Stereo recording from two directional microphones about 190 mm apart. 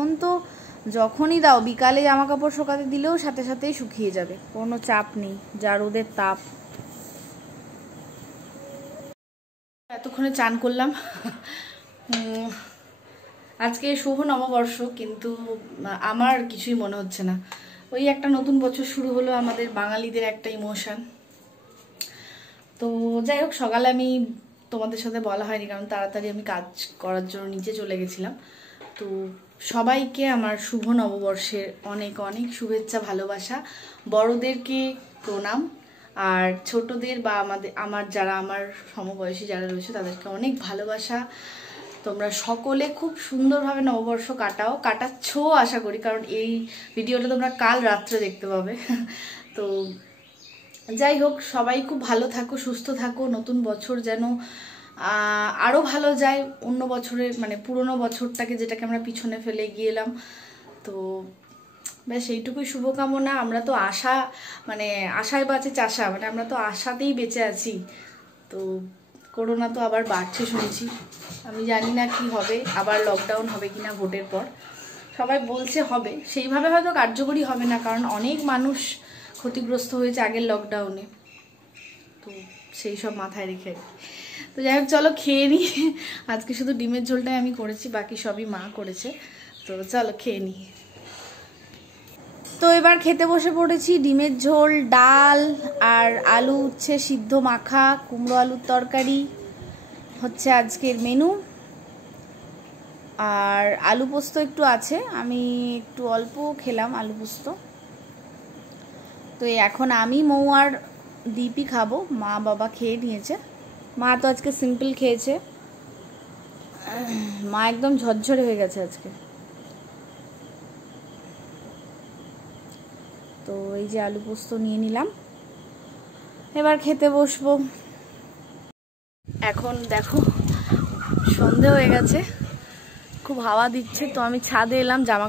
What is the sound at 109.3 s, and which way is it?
A woman's voice, 15° right (ahead or behind).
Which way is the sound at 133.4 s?
5° right (ahead or behind).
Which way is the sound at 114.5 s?
Centre (ahead or behind).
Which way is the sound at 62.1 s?
Centre (ahead or behind).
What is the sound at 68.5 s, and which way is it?
A woman's voice, 5° right (ahead or behind).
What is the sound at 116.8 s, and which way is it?
A woman's voice, 5° right (ahead or behind).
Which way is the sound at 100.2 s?
15° right (ahead or behind).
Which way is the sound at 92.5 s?
15° right (ahead or behind).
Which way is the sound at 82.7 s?
Centre (ahead or behind).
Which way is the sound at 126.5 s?
10° right (ahead or behind).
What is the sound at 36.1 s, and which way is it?
Speech, 5° right (ahead or behind).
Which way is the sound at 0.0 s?
15° right (ahead or behind).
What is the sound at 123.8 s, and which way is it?
A woman's voice, 10° right (ahead or behind).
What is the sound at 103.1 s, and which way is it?
A woman's voice, 15° right (ahead or behind).